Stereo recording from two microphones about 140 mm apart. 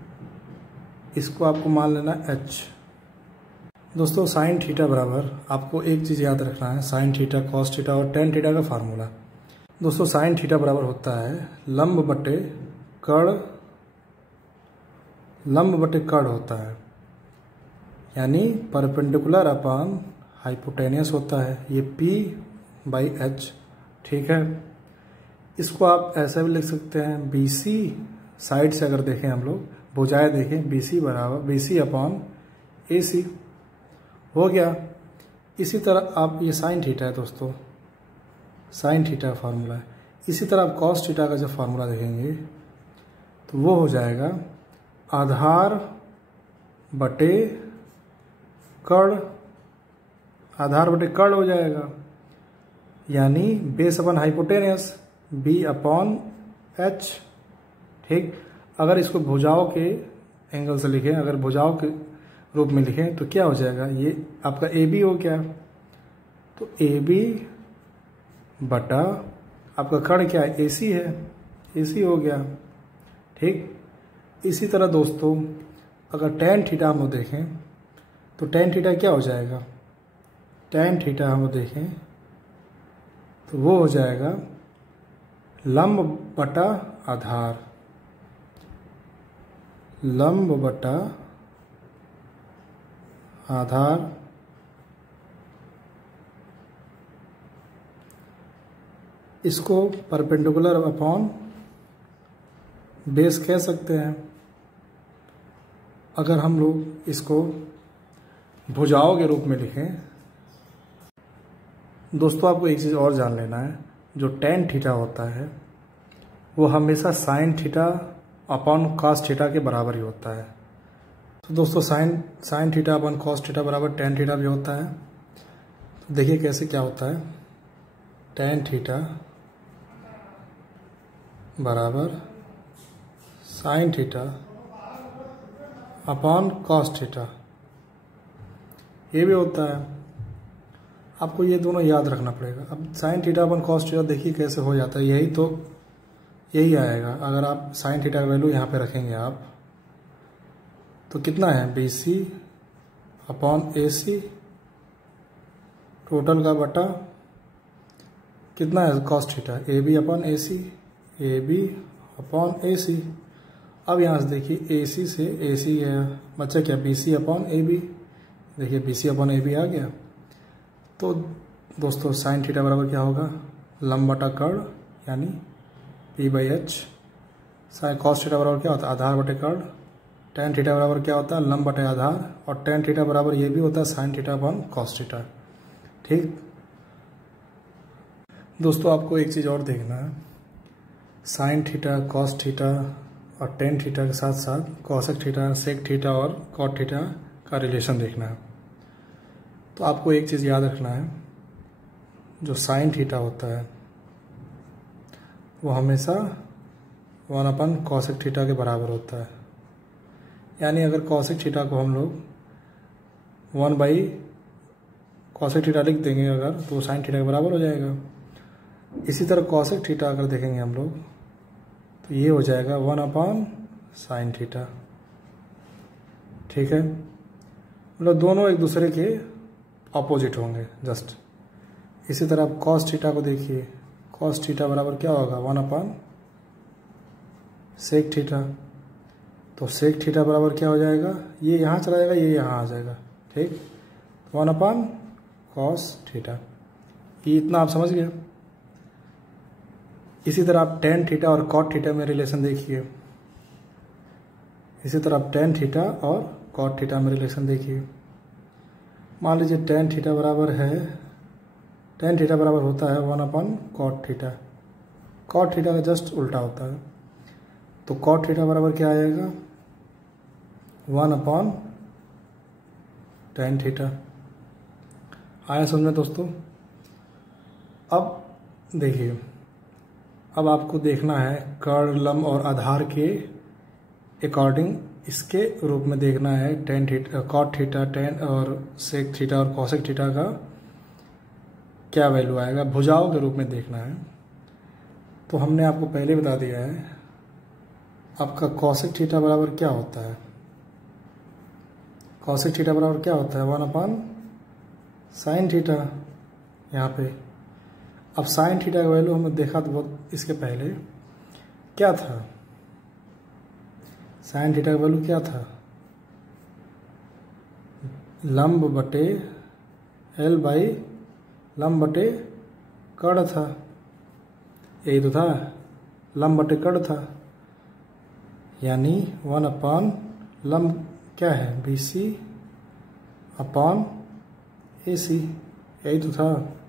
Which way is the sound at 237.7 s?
20° right (ahead or behind).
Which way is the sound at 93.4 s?
30° right (ahead or behind).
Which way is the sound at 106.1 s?
25° right (ahead or behind).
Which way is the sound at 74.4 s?
25° right (ahead or behind).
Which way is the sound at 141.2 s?
25° right (ahead or behind).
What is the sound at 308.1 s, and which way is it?
A woman's voice, 25° right (ahead or behind).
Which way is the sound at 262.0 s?
25° right (ahead or behind).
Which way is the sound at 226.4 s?
20° right (ahead or behind).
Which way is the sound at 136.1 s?
35° right (ahead or behind).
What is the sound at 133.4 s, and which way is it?
Speech, 35° right (ahead or behind).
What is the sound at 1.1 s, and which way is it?
Speech, 20° right (ahead or behind).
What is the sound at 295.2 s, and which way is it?
A woman's voice, 20° right (ahead or behind).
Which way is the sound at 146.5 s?
25° right (ahead or behind).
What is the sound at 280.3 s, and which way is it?
Speech, 15° right (ahead or behind).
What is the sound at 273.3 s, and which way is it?
A man's voice, 20° right (ahead or behind).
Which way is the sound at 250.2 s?
15° right (ahead or behind).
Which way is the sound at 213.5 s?
15° right (ahead or behind).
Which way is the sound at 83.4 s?
20° right (ahead or behind).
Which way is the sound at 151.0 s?
25° right (ahead or behind).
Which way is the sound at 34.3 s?
20° right (ahead or behind).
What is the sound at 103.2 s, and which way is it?
Speech, 30° right (ahead or behind).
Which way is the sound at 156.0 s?
30° right (ahead or behind).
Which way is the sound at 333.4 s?
30° right (ahead or behind).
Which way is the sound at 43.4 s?
25° right (ahead or behind).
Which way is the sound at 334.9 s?
30° right (ahead or behind).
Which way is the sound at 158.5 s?
20° right (ahead or behind).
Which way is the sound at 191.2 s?
20° right (ahead or behind).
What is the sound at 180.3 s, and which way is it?
Speech, 25° right (ahead or behind).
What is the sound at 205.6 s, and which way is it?
A man's voice, 20° right (ahead or behind).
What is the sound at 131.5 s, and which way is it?
Speech, 30° right (ahead or behind).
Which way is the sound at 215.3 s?
15° right (ahead or behind).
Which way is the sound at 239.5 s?
20° right (ahead or behind).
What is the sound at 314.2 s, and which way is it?
Speech, 25° right (ahead or behind).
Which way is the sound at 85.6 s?
20° right (ahead or behind).